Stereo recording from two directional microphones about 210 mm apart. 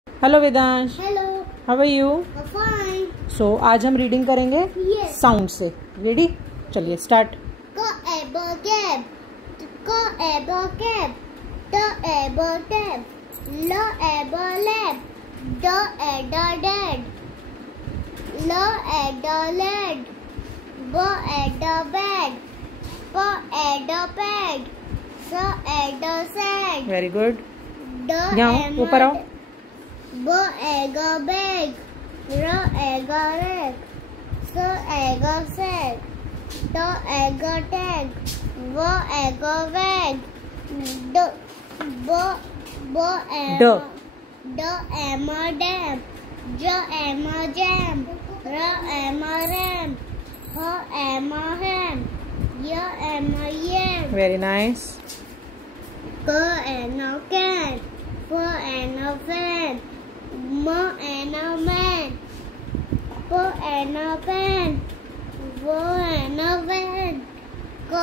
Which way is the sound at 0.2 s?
25° right (ahead or behind).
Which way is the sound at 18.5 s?
35° right (ahead or behind).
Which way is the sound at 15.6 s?
5° left (ahead or behind).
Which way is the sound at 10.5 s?
5° right (ahead or behind).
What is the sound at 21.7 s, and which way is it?
A child's voice, 10° right (ahead or behind).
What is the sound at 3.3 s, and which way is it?
A woman's voice, 25° right (ahead or behind).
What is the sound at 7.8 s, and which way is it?
Babbling, centre (ahead or behind).